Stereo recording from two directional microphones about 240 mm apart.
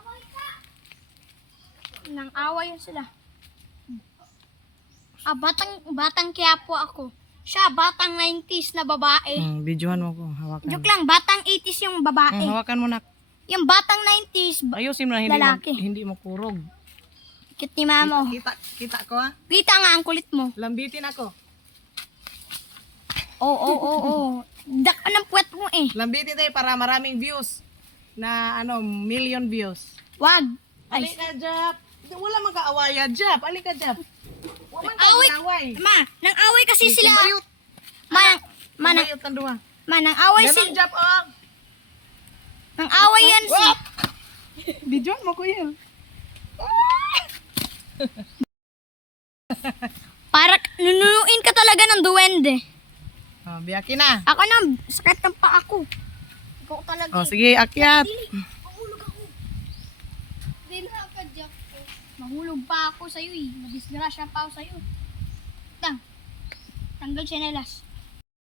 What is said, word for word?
Nang away sila. Ah, batang, batang Quiapo ako. Siya, batang nineties na babae. Hmm, videohan mo ko, hawakan. Joke lang, batang eighties yung babae. Hmm, hawakan mo na. Yung batang nineties, ayusin mo na, hindi lalaki. Mo, hindi mo kurog. Cute ni mama. Kita, kita, kita ko ha? Kita nga ang kulit mo. Lambitin ako. Oo, oo, oo, oo. Dak pa ng puwet mo eh. Lambitin tayo para maraming views. Na ano, million views. Wag. Ali ka, Jap. Wala mag-aawaya, Jap. Ali ka, Jap. Wala mag-aaway. Ma, nang away kasi di, sila. Kumayot. Ma, ma, nang, ma, nang away sila. Ganun, Jap, oh. Nang away yan si. Bidyon mo ko yan. Para nunuin ka talaga ng duwende. Oh, biyaki na. Ako na, sakit ng paa ko. Ikaw talaga. Oh, sige, akyat. Mahulog ako. Hindi na ka, Jack. Mahulog pa ako sa'yo eh. Madisgrasya pa ako sa'yo. Tang. Tanggal sinelas.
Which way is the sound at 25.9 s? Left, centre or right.
Centre.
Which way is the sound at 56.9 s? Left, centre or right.
Centre.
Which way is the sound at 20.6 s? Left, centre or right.
Centre.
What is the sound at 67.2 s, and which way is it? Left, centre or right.
A woman's voice, right.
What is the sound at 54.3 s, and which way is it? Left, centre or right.
Speech, centre.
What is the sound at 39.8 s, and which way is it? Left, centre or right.
Speech, centre.